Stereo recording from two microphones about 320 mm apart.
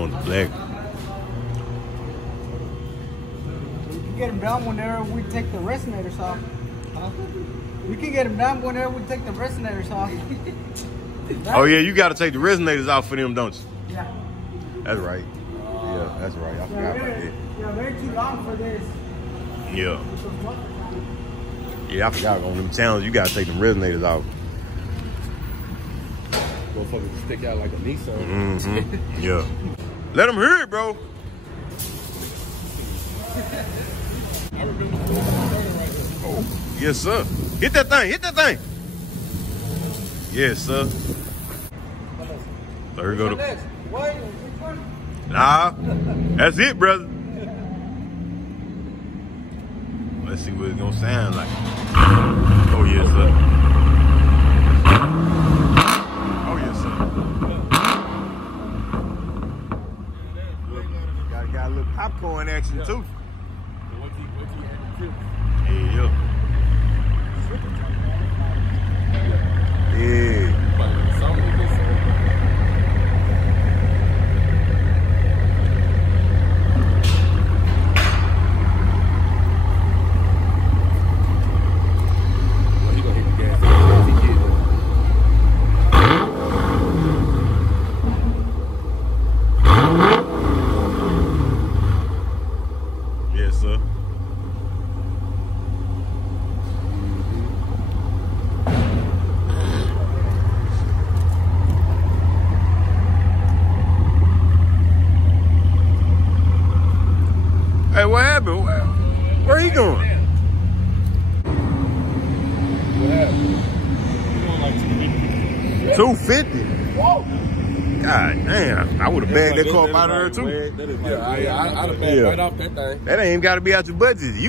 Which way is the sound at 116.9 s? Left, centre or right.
Right.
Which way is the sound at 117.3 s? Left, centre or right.
Left.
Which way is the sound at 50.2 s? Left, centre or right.
Centre.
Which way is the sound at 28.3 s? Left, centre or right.
Centre.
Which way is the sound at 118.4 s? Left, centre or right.
Centre.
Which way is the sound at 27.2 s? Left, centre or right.
Right.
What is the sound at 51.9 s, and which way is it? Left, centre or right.
Vehicle, centre.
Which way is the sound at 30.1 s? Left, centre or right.
Centre.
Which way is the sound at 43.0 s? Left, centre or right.
Centre.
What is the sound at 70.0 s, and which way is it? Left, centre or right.
Vehicle, centre.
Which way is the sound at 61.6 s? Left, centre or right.
Centre.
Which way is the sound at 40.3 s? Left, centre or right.
Centre.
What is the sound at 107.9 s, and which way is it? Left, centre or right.
Vehicle, centre.